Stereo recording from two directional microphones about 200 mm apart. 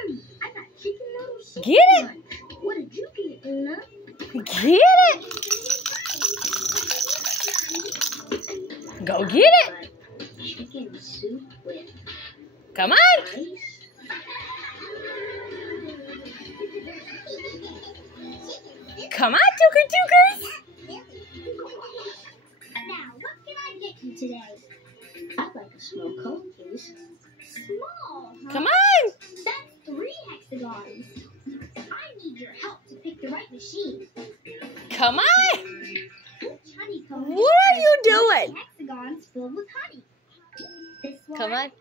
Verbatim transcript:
I got chicken noodles. Get it. What did you get, Una? Get it. Go get it. Chicken soup with Come on. Rice. Come on, Tuker Tukers. Now, what can I get you today? I'd like a small cone, please. Small, huh? Come on. That's three hexagons. I need your help to pick the right machine. Come on. Which honeycomb? What are you doing? Hexagons filled with honey. This one. Come on.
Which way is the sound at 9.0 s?
45° left (ahead or behind).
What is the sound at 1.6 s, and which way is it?
Speech, 25° left (ahead or behind).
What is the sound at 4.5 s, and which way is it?
A child's voice, 30° left (ahead or behind).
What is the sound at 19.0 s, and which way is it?
A woman's voice, 45° left (ahead or behind).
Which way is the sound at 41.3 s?
15° left (ahead or behind).